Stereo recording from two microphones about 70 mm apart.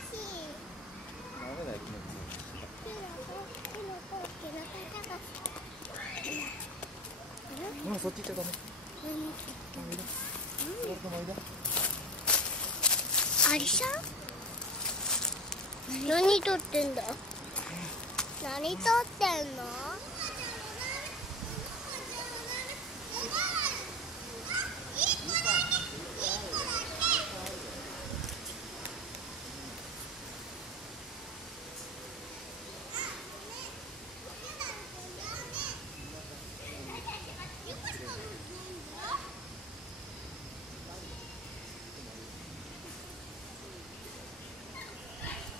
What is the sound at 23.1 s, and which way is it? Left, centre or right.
Children playing, centre.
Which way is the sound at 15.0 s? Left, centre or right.
Centre.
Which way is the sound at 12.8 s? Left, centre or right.
Centre.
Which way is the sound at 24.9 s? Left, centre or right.
Centre.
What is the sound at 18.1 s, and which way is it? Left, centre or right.
A child's voice, centre.